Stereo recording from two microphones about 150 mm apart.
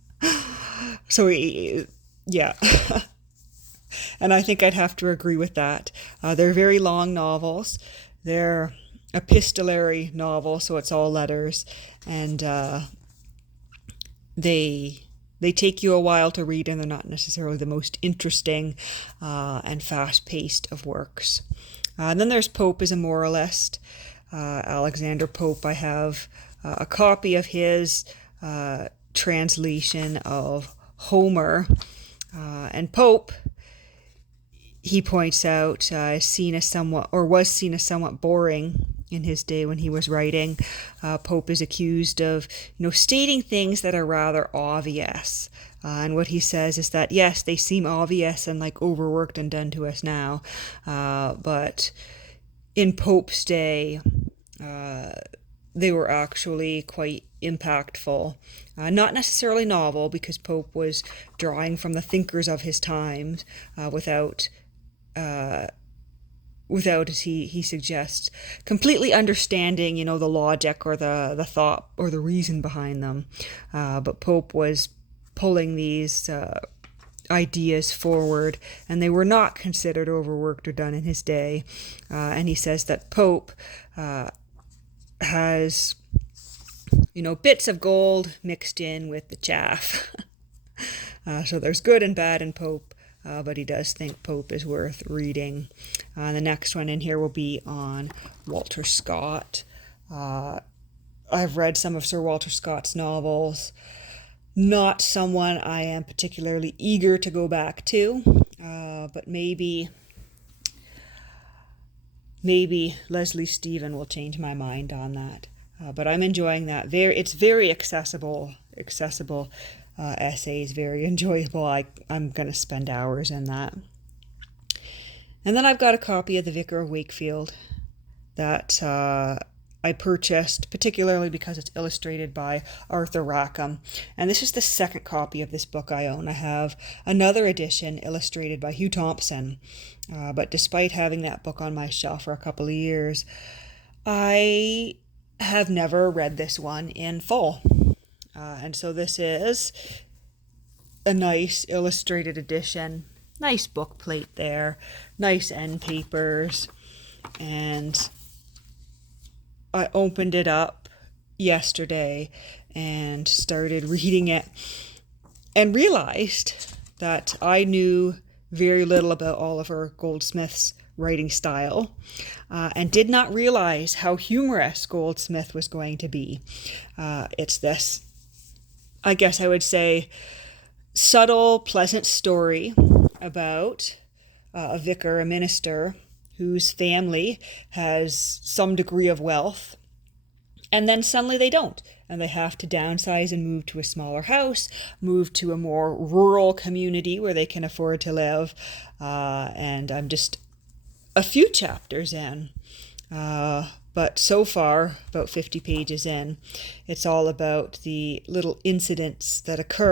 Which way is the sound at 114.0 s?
55° right (ahead or behind).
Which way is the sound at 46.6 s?
75° right (ahead or behind).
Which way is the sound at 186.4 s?
45° right (ahead or behind).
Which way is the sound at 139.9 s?
55° right (ahead or behind).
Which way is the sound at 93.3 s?
85° right.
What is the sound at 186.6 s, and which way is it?
Speech, 50° right (ahead or behind).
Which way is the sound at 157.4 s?
45° right (ahead or behind).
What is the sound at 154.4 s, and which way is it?
Speech, 45° right (ahead or behind).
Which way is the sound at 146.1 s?
30° right (ahead or behind).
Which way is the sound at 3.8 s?
50° right (ahead or behind).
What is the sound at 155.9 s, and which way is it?
Speech, 40° right (ahead or behind).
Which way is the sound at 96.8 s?
50° right (ahead or behind).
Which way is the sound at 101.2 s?
35° right (ahead or behind).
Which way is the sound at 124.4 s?
50° right (ahead or behind).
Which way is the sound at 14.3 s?
60° right (ahead or behind).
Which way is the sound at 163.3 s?
60° right (ahead or behind).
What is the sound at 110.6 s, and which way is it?
Clicking, 30° right (ahead or behind).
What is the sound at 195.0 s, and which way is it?
Speech, 35° right (ahead or behind).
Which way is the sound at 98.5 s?
75° right (ahead or behind).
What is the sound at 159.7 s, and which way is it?
Speech, 55° right (ahead or behind).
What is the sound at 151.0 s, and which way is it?
Speech, 50° right (ahead or behind).